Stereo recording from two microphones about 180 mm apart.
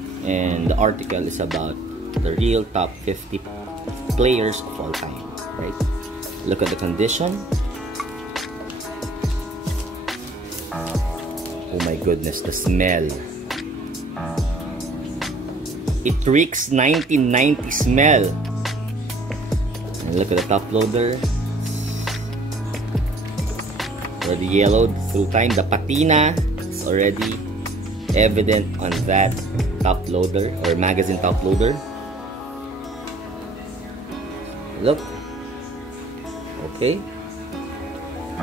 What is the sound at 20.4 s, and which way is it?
Speech, 40° right (ahead or behind).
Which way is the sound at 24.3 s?
40° right (ahead or behind).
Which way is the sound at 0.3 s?
40° right (ahead or behind).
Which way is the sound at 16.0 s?
45° right (ahead or behind).